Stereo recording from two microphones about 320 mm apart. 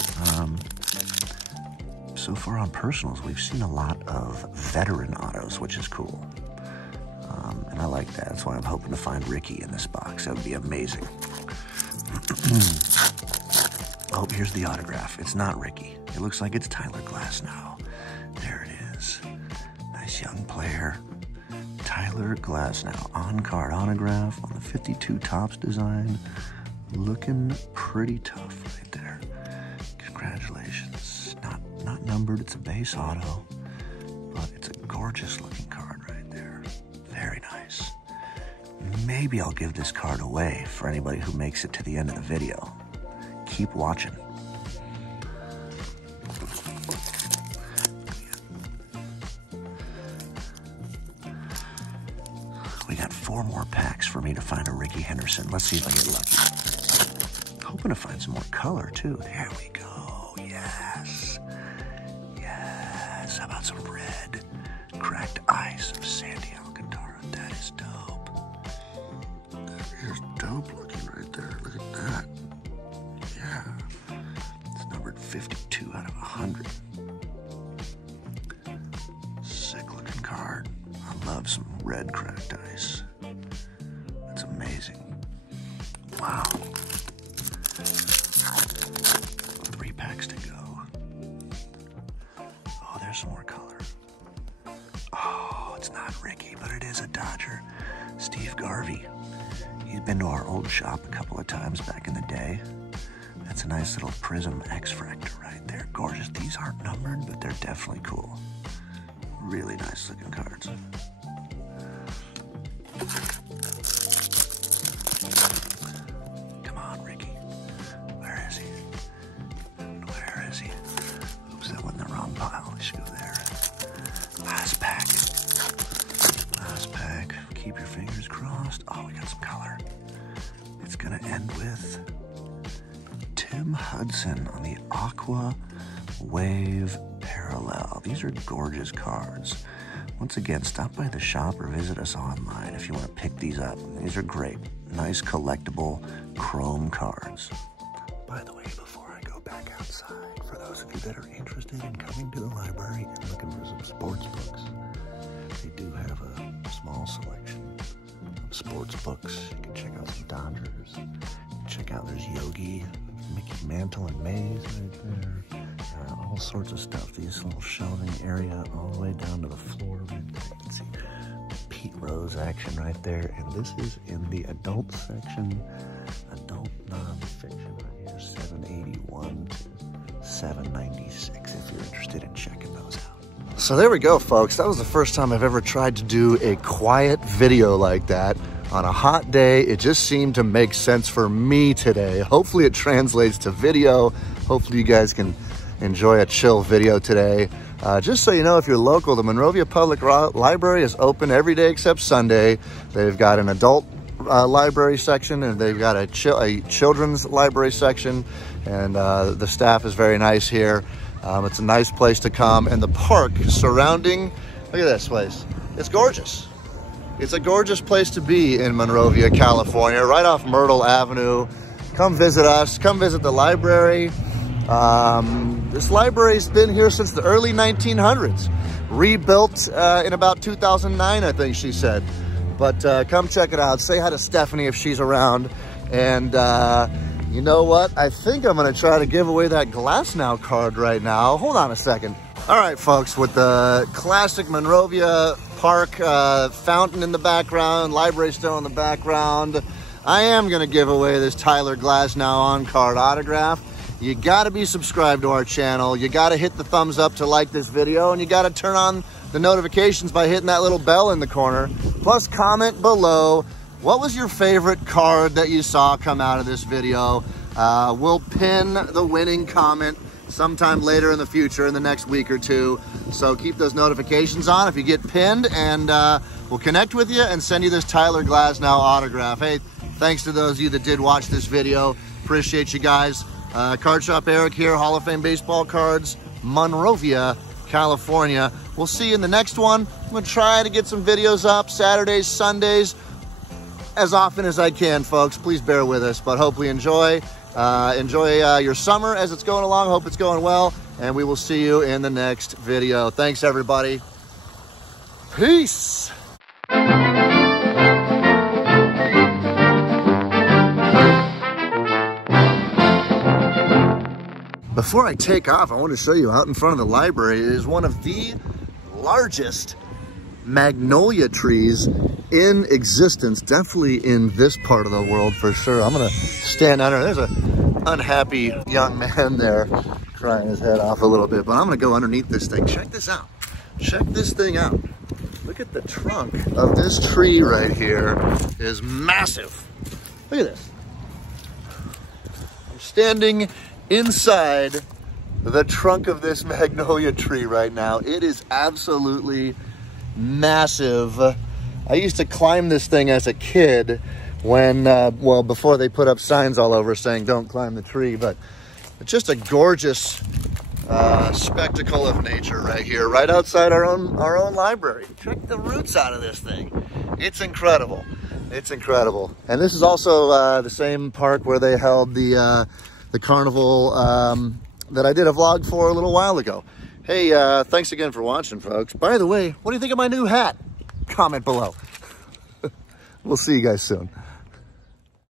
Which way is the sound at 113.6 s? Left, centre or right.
Centre.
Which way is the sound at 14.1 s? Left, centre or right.
Centre.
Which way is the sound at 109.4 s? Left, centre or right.
Centre.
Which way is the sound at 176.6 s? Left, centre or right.
Centre.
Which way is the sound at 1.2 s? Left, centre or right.
Centre.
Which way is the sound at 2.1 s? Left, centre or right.
Centre.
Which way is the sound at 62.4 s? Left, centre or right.
Centre.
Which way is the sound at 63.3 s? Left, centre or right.
Centre.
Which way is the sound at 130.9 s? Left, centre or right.
Centre.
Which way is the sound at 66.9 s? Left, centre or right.
Centre.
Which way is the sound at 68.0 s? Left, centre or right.
Centre.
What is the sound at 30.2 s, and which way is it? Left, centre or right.
Speech, centre.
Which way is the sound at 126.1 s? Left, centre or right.
Centre.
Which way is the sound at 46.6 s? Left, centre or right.
Centre.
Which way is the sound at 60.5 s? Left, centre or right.
Centre.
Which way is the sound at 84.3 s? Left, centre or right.
Centre.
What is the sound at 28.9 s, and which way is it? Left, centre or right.
Music, centre.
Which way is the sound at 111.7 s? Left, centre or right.
Centre.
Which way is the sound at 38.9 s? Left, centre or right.
Centre.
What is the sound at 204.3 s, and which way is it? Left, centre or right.
Speech, centre.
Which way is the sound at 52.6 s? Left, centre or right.
Centre.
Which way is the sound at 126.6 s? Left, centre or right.
Centre.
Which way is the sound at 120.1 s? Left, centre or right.
Centre.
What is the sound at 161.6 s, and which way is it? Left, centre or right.
Speech, centre.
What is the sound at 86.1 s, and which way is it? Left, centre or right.
Music, centre.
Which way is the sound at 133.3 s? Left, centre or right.
Centre.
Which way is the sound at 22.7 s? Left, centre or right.
Centre.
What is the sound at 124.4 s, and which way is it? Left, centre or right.
Music, centre.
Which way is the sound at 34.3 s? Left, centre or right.
Centre.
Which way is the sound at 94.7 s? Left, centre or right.
Centre.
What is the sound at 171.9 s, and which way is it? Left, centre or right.
Speech, centre.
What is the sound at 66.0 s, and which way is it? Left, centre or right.
Speech, centre.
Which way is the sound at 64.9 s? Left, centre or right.
Centre.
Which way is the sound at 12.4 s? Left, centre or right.
Centre.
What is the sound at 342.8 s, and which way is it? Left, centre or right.
Speech, centre.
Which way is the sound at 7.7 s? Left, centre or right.
Centre.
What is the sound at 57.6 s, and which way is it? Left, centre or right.
Speech, centre.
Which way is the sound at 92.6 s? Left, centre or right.
Centre.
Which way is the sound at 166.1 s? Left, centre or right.
Centre.